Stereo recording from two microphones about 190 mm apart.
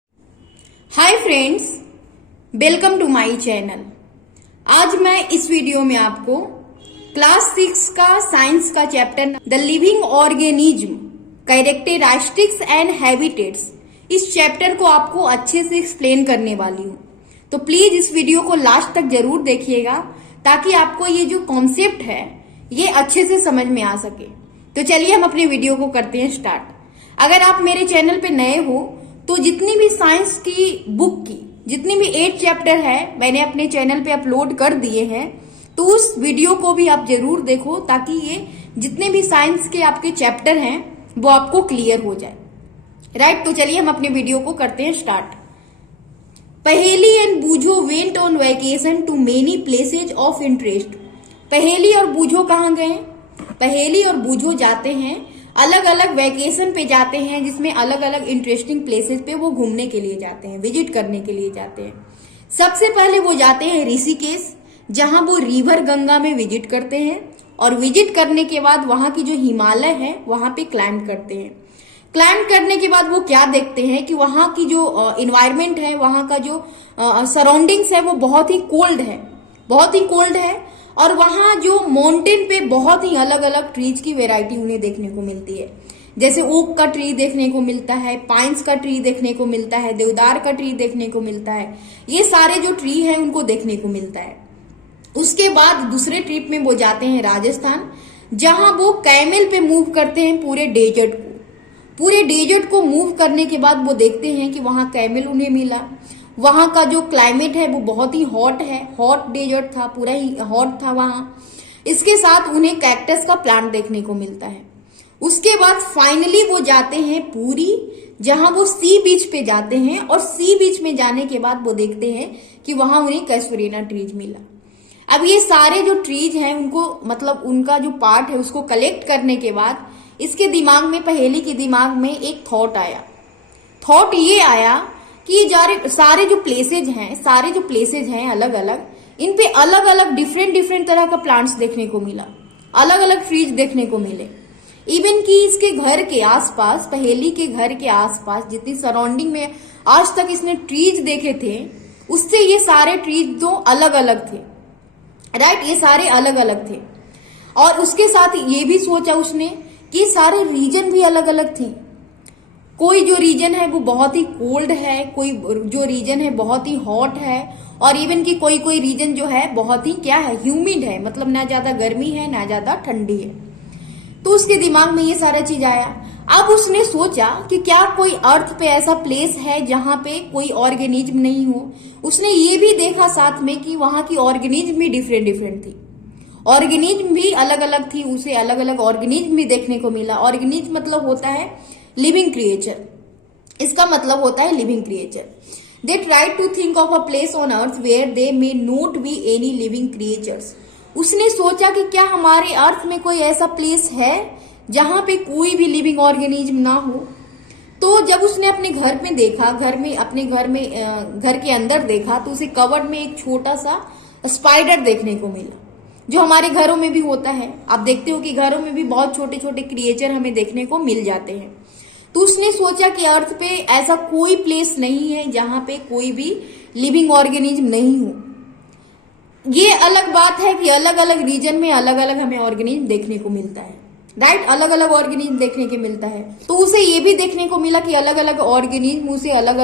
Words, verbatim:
Hi friends, welcome to my channel. आज मैं इस वीडियो में आपको क्लास सिक्स का साइंस का chapter the living organism characteristics and habitats, इस चैप्टर को आपको अच्छे से एक्सप्लेन करने वाली हूँ। तो प्लीज इस वीडियो को लास्ट तक जरूर देखिएगा ताकि आपको ये जो कॉन्सेप्ट है ये अच्छे से समझ में आ सके। तो चलिए हम अपने वीडियो को करते हैं स्टार्ट। अगर आप मेरे चैनल पे नए हो तो जितनी भी साइंस की बुक की जितनी भी एट चैप्टर है मैंने अपने चैनल पे अपलोड कर दिए हैं, तो उस वीडियो को भी आप जरूर देखो ताकि ये जितने भी साइंस के आपके चैप्टर हैं वो आपको क्लियर हो जाए। राइट, तो चलिए हम अपने वीडियो को करते हैं स्टार्ट। पहेली एंड बूझो went on vacation to many places of interest. पहेली और बूझो कहाँ गए? पहेली और बूझो जाते हैं अलग अलग वैकेशन पे जाते हैं, जिसमें अलग अलग इंटरेस्टिंग प्लेसेस पे वो घूमने के लिए जाते हैं, विजिट करने के लिए जाते हैं। सबसे पहले वो जाते हैं ऋषिकेश, जहां वो रिवर गंगा में विजिट करते हैं और विजिट करने के बाद वहां की जो हिमालय है वहां पे क्लाइंब करते हैं। क्लाइंब करने के बाद वो क्या देखते हैं कि वहां की जो इन्वायरमेंट है, वहां का जो सराउंडिंग्स है वो बहुत ही कोल्ड है, बहुत ही कोल्ड है। और वहां जो माउंटेन पे बहुत ही अलग अलग ट्रीज की वेराइटी उन्हें देखने को मिलती है, जैसे ओक का ट्री देखने को मिलता है, पाइन्स का ट्री देखने को मिलता है, देवदार का ट्री देखने को मिलता है। ये सारे जो ट्री है उनको देखने को मिलता है। उसके बाद दूसरे ट्रिप में वो जाते हैं राजस्थान, जहां वो कैमल पे मूव करते हैं पूरे डेजर्ट को। पूरे डेजर्ट को मूव करने के बाद वो देखते हैं कि वहां कैमल उन्हें मिला। वहां का जो क्लाइमेट है वो बहुत ही हॉट है, हॉट डेजर्ट था, पूरा ही हॉट था वहां। इसके साथ उन्हें कैक्टस का प्लांट देखने को मिलता है। उसके बाद फाइनली वो जाते हैं पुरी, जहां वो सी बीच पे जाते हैं और सी बीच में जाने के बाद वो देखते हैं कि वहां उन्हें कैसुरीना ट्रीज मिला। अब ये सारे जो ट्रीज हैं उनको मतलब उनका जो पार्ट है उसको कलेक्ट करने के बाद इसके दिमाग में, पहेली के दिमाग में एक थॉट आया। थॉट ये आया कि जारे सारे जो प्लेसेज हैं सारे जो प्लेसेज हैं अलग अलग, इन पे अलग अलग डिफरेंट डिफरेंट तरह का प्लांट्स देखने को मिला, अलग अलग ट्रीज देखने को मिले। इवन कि इसके घर के आसपास, पहेली के घर के आसपास जितनी सराउंडिंग में आज तक इसने ट्रीज देखे थे उससे ये सारे ट्रीज दो अलग अलग थे। राइट, ये सारे अलग अलग थे। और उसके साथ ये भी सोचा उसने कि सारे रीजन भी अलग अलग थे। कोई जो रीजन है वो बहुत ही कोल्ड है, कोई जो रीजन है बहुत ही हॉट है, और इवन कि कोई कोई रीजन जो है बहुत ही क्या है, ह्यूमिड है, मतलब ना ज्यादा गर्मी है ना ज्यादा ठंडी है। तो उसके दिमाग में ये सारा चीज आया। अब उसने सोचा कि क्या कोई अर्थ पे ऐसा प्लेस है जहां पे कोई ऑर्गेनिज्म नहीं हो। उसने ये भी देखा साथ में कि वहां की ऑर्गेनिज्म भी डिफरेंट डिफरेंट थी, ऑर्गेनिज्म भी अलग अलग थी। उसे अलग अलग ऑर्गेनिज्म भी देखने को मिला। ऑर्गेनिज्म मतलब होता है लिविंग क्रिएचर, इसका मतलब होता है living creature. They try to think of a place on earth where they may not be any living creatures. उसने सोचा कि क्या हमारे अर्थ में कोई ऐसा प्लेस है जहां पे कोई भी लिविंग ऑर्गेनिज्म ना हो। तो जब उसने अपने घर में देखा, घर में अपने घर में घर के अंदर देखा, तो उसे कवर्ड में एक छोटा सा स्पाइडर देखने को मिला, जो हमारे घरों में भी होता है। आप देखते हो कि घरों में भी बहुत छोटे छोटे क्रिएचर हमें देखने को मिल जाते हैं। तो उसने सोचा कि अर्थ पे ऐसा कोई प्लेस नहीं है जहां पे कोई भी लिविंग ऑर्गेनिज्म नहीं हो। ये अलग बात है कि अलग अलग रीजन में अलग अलग हमें ऑर्गेनिज्म देखने को मिलता है। राइट, अलग अलग ऑर्गेनिज्म देखने को मिलता है। तो उसे ये भी देखने को मिला कि अलग अलग ऑर्गेनिज्म उसे अलग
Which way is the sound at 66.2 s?
50° right (ahead or behind).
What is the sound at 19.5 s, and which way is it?
A woman's voice, 45° right (ahead or behind).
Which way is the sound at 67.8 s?
50° right (ahead or behind).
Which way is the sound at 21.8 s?
45° right (ahead or behind).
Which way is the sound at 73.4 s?
50° right (ahead or behind).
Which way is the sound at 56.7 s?
50° right (ahead or behind).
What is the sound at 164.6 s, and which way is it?
A woman's voice, 30° right (ahead or behind).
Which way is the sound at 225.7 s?
55° right (ahead or behind).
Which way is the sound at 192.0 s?
25° right (ahead or behind).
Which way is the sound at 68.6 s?
30° right (ahead or behind).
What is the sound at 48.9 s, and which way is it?
A woman's voice, 50° right (ahead or behind).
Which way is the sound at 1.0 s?
45° right (ahead or behind).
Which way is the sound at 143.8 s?
30° right (ahead or behind).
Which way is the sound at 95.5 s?
30° right (ahead or behind).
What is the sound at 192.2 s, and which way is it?
A woman's voice, 50° right (ahead or behind).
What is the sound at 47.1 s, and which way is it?
A woman's voice, 30° right (ahead or behind).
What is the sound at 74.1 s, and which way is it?
A woman's voice, 30° right (ahead or behind).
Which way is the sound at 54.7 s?
55° right (ahead or behind).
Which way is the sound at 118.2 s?
30° right (ahead or behind).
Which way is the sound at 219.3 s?
50° right (ahead or behind).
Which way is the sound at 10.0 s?
25° right (ahead or behind).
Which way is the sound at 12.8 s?
40° right (ahead or behind).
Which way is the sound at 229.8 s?
25° right (ahead or behind).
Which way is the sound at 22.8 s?
25° right (ahead or behind).